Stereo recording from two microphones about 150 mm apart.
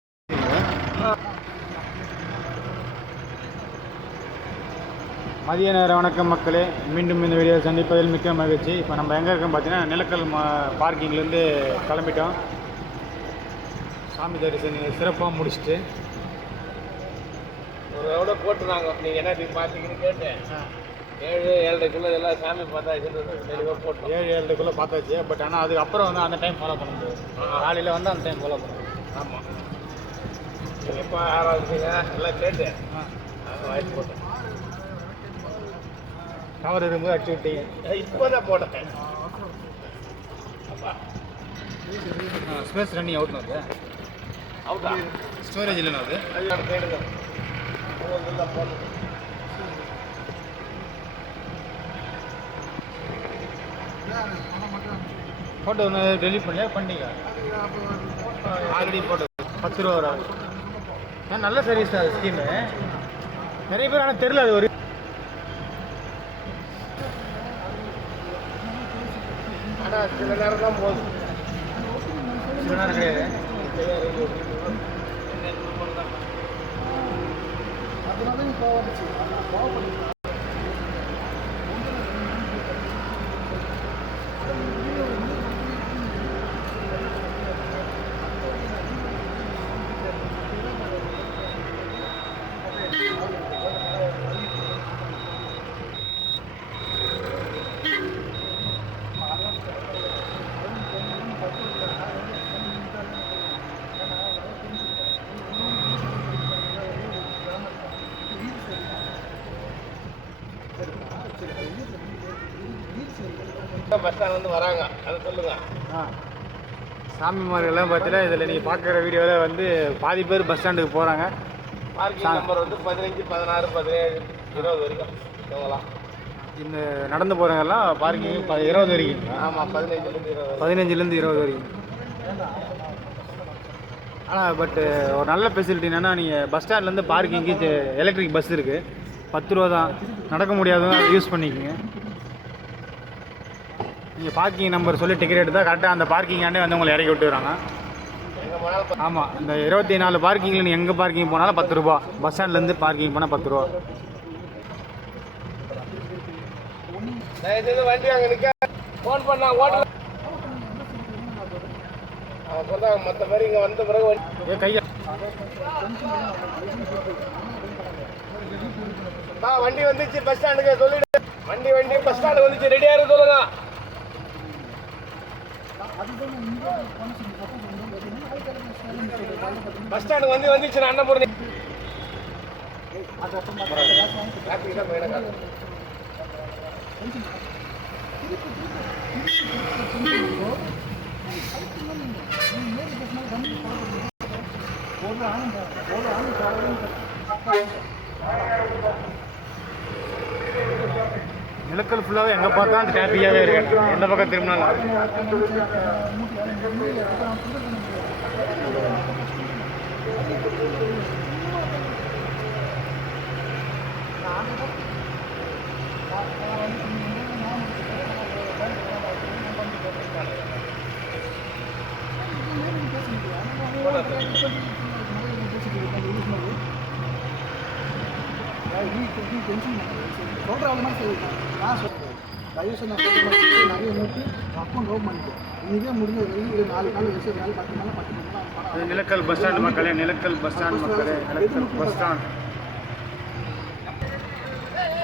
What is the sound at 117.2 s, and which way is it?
A man's voice, 15° right (ahead or behind).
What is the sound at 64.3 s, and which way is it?
A man's voice, 10° right (ahead or behind).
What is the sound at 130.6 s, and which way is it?
A man's voice, 10° right (ahead or behind).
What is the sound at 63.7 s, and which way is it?
Speech, 25° right (ahead or behind).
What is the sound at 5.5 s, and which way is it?
Speech, 30° left (ahead or behind).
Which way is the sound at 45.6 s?
10° right (ahead or behind).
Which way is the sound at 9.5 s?
5° left (ahead or behind).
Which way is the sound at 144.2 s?
20° right (ahead or behind).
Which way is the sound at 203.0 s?
Centre (ahead or behind).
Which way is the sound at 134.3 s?
25° right (ahead or behind).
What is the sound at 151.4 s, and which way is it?
Speech, 5° right (ahead or behind).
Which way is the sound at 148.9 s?
15° right (ahead or behind).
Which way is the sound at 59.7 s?
20° right (ahead or behind).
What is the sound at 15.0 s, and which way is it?
Speech, 15° right (ahead or behind).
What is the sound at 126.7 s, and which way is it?
A man's voice, 15° right (ahead or behind).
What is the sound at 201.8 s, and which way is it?
Speech, 20° right (ahead or behind).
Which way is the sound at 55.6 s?
20° right (ahead or behind).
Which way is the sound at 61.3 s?
20° right (ahead or behind).